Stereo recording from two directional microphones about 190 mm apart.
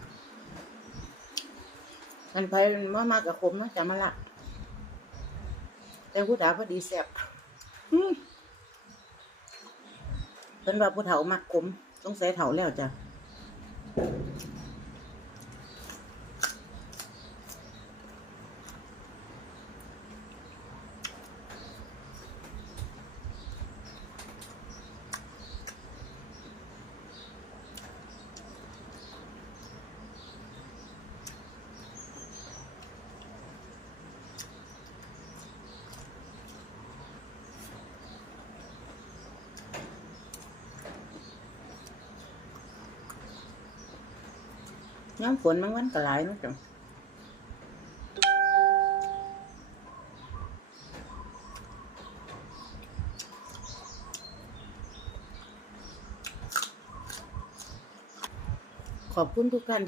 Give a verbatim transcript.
มันไปมามากกับขมนะจำมาละแต่ผู้สาวพอดีแซ่บเป็นว่าผู้เฒ่ามากขมต้องใส่เฒ่าแล้วจ้ะน้ำฝนมันวันกระไรนะจ๊ะขอบคุณทุกท่าน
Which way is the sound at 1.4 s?
20° left (ahead or behind).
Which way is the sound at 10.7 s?
15° left (ahead or behind).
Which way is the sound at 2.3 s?
20° left (ahead or behind).